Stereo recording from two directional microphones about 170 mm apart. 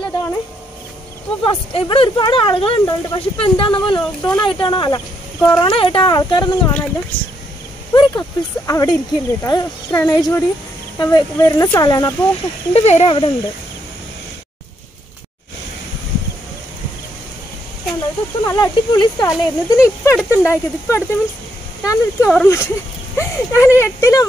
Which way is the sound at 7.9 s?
25° left (ahead or behind).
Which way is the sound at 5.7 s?
30° left (ahead or behind).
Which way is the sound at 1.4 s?
30° left (ahead or behind).